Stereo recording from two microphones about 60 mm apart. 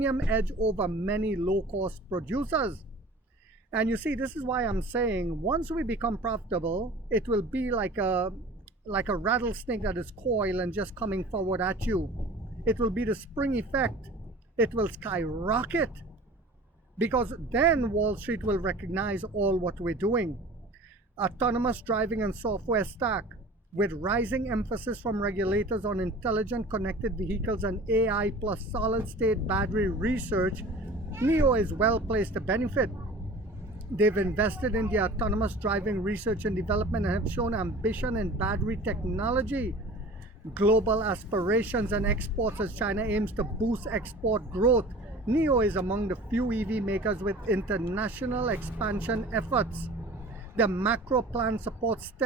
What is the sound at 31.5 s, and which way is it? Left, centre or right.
Speech, right.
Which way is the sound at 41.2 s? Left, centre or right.
Right.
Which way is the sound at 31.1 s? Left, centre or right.
Right.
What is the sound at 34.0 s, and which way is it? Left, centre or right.
Speech, right.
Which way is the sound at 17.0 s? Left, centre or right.
Right.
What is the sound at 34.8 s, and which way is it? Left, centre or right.
Speech, right.